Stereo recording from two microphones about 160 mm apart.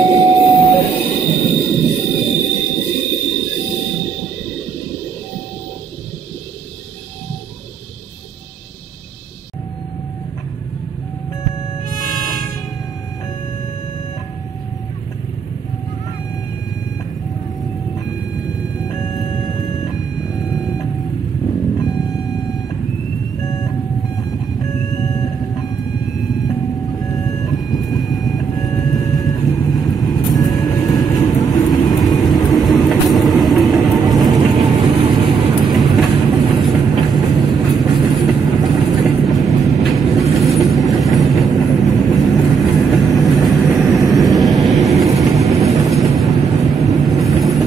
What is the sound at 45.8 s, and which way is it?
Vehicle, centre (ahead or behind).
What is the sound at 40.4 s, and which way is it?
Vehicle, centre (ahead or behind).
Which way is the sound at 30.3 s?
25° left (ahead or behind).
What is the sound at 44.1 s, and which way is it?
Vehicle, centre (ahead or behind).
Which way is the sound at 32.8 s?
Centre (ahead or behind).